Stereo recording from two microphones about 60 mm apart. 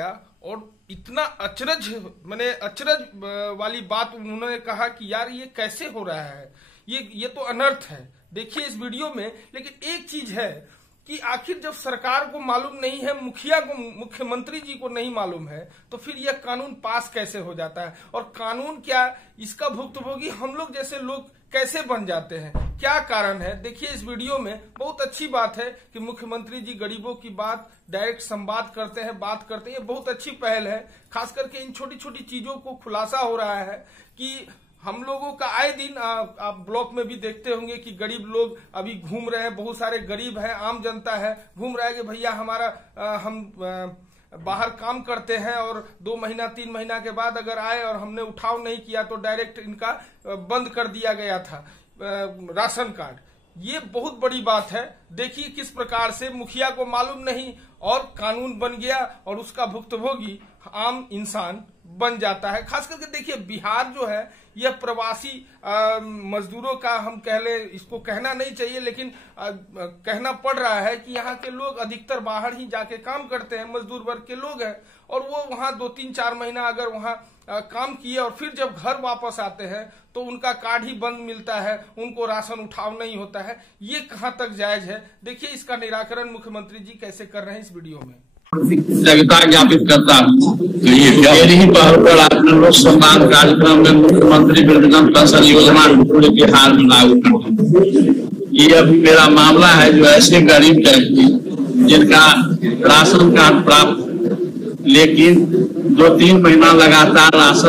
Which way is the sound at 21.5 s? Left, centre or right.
Right.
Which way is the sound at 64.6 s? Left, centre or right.
Right.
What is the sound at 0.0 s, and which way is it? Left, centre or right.
A woman's voice, centre.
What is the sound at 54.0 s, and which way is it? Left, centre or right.
A man's voice, right.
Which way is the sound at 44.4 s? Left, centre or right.
Right.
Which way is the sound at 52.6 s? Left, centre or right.
Right.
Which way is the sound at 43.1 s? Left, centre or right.
Right.